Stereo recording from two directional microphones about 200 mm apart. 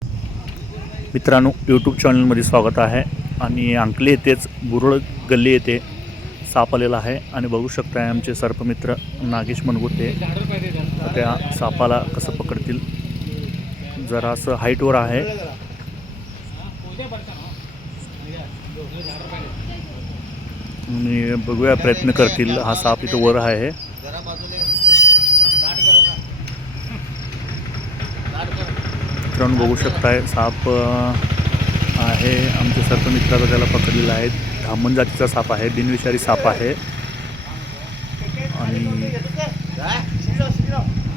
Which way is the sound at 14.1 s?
10° left (ahead or behind).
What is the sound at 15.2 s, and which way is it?
Speech, 20° left (ahead or behind).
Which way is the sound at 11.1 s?
5° left (ahead or behind).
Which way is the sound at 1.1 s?
15° left (ahead or behind).